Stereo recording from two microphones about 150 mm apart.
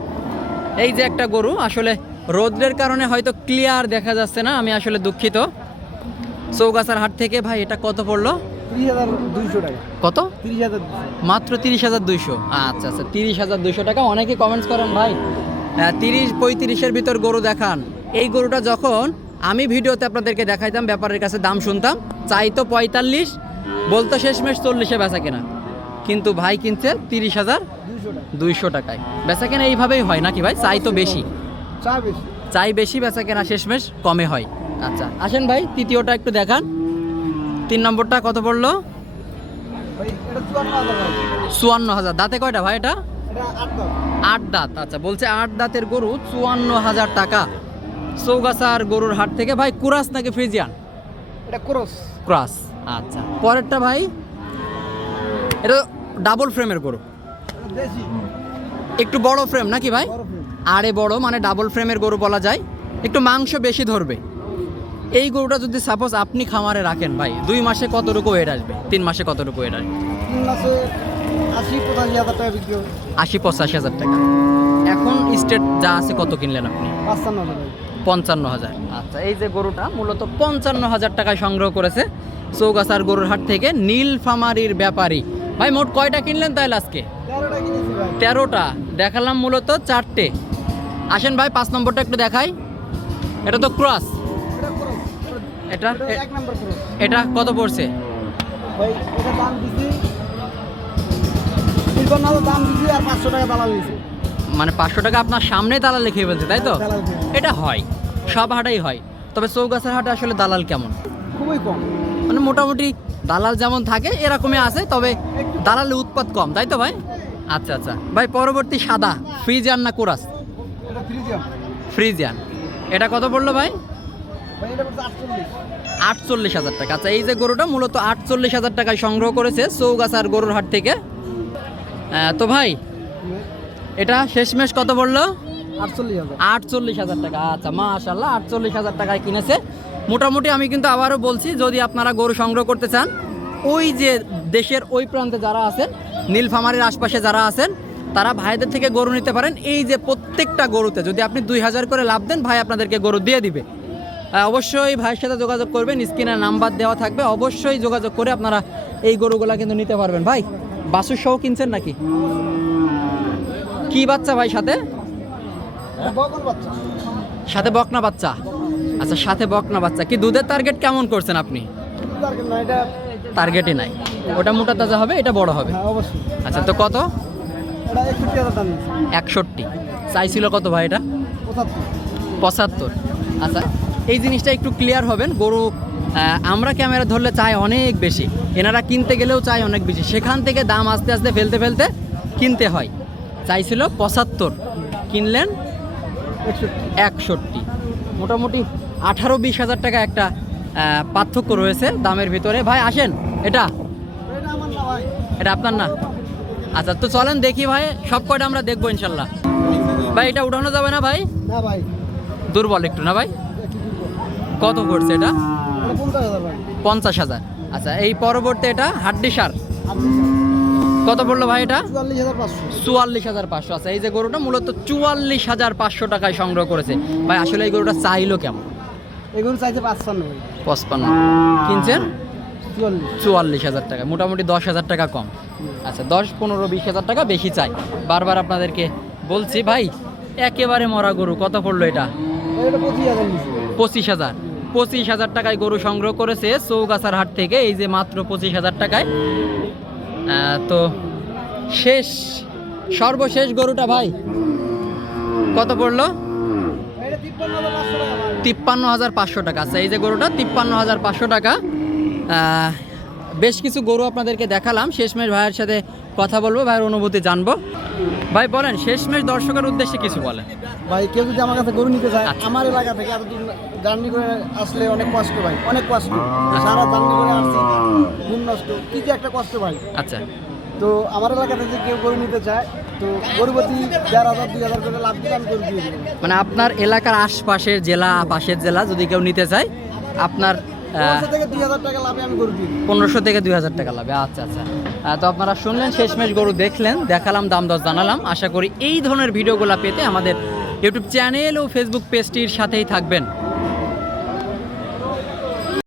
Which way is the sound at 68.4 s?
20° right (ahead or behind).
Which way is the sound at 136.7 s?
35° right (ahead or behind).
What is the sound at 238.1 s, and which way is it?
Speech, 10° right (ahead or behind).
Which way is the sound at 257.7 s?
45° right (ahead or behind).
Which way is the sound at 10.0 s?
25° right (ahead or behind).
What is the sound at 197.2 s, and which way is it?
Speech, 40° right (ahead or behind).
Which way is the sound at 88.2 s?
15° right (ahead or behind).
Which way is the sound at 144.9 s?
35° right (ahead or behind).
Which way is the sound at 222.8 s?
15° right (ahead or behind).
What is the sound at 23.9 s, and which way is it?
Speech, 20° right (ahead or behind).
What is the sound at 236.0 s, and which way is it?
Speech, 25° right (ahead or behind).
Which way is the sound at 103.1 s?
15° right (ahead or behind).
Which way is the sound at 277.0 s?
35° left (ahead or behind).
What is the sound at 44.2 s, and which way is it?
Speech, 5° right (ahead or behind).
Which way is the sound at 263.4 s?
35° right (ahead or behind).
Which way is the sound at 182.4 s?
20° right (ahead or behind).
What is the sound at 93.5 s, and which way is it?
Speech, 40° right (ahead or behind).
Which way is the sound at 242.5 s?
30° right (ahead or behind).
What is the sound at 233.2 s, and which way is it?
Speech, 20° right (ahead or behind).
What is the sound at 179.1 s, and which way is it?
Speech, 20° right (ahead or behind).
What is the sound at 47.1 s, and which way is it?
Speech, 20° right (ahead or behind).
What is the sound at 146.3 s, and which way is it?
Speech, 20° right (ahead or behind).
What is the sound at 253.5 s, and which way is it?
Speech, 50° right (ahead or behind).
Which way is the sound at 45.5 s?
20° right (ahead or behind).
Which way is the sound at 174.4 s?
35° right (ahead or behind).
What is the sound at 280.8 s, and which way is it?
Speech, 25° right (ahead or behind).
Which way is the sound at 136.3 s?
15° right (ahead or behind).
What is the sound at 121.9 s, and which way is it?
Speech, 15° right (ahead or behind).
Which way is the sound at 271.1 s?
35° right (ahead or behind).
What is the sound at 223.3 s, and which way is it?
A man's voice, 30° right (ahead or behind).